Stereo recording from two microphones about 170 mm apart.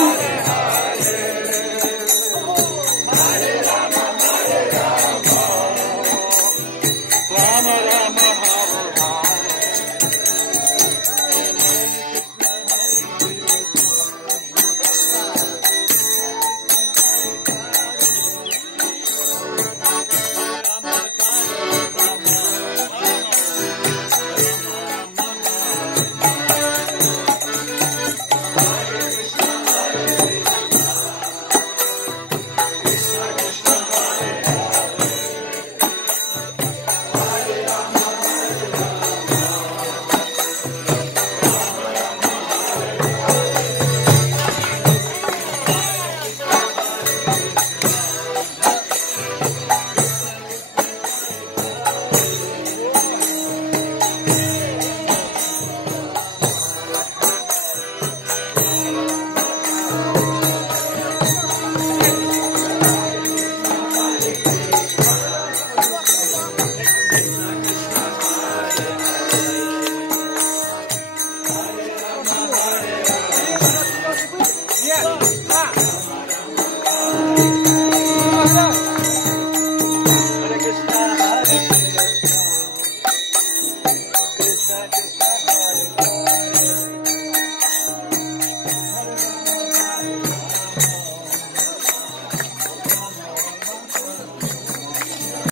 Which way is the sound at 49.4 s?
5° right (ahead or behind).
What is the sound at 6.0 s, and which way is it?
Music, 50° right (ahead or behind).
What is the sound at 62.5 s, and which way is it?
Music, 35° left (ahead or behind).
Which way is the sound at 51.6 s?
25° right (ahead or behind).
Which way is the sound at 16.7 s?
15° right (ahead or behind).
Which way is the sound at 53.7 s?
55° right (ahead or behind).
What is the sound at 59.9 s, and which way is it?
Music, 20° left (ahead or behind).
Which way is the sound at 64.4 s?
30° left (ahead or behind).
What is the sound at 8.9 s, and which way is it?
Music, 60° right (ahead or behind).